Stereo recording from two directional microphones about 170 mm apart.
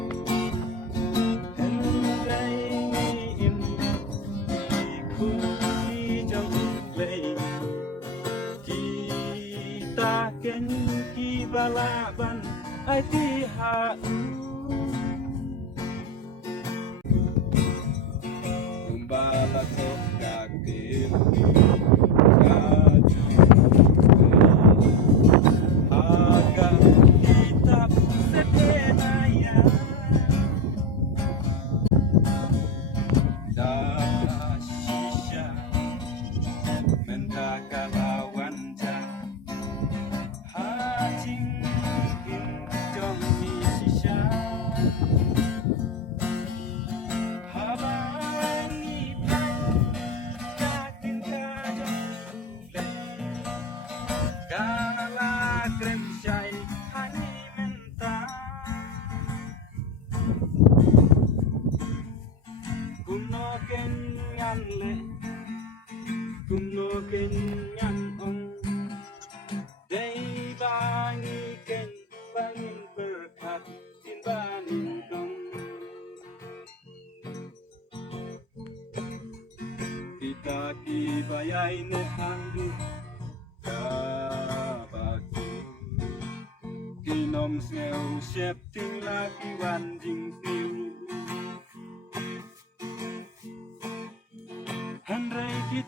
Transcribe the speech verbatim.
เห็นไรไม่อิ่มคุยจังเลยกีตาเก่งกีบาลาบันไอที่หาBala toka kiri kaju Aga kita sebenaya Dasisha Mentaka lawanja Hajing Injong shisha Kenyan le, kuno kenyan ong, day bangi ken bangin berkat din banin dong. Kita kibayay ne handu kabatu, kinom sneu siap ting lagi wanjing piu. Handrai kita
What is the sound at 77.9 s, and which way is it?
Music, 35° left (ahead or behind).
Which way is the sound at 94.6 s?
Centre (ahead or behind).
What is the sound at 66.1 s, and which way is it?
Music, 45° left (ahead or behind).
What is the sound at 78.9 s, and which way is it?
Music, 55° left (ahead or behind).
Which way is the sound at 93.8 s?
15° right (ahead or behind).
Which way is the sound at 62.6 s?
25° left (ahead or behind).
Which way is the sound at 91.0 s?
10° right (ahead or behind).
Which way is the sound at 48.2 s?
5° right (ahead or behind).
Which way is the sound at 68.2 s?
30° left (ahead or behind).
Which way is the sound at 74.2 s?
25° left (ahead or behind).